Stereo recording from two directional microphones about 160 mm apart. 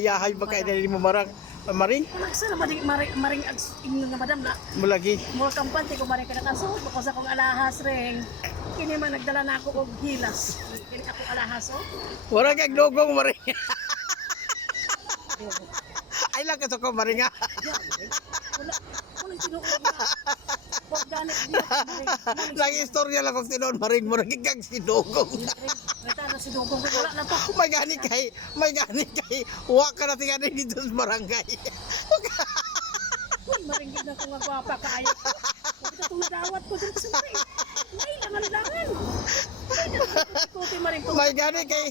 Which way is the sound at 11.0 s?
30° right (ahead or behind).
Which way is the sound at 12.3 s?
15° left (ahead or behind).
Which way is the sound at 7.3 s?
35° right (ahead or behind).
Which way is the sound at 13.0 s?
10° left (ahead or behind).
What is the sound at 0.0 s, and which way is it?
Speech, 20° left (ahead or behind).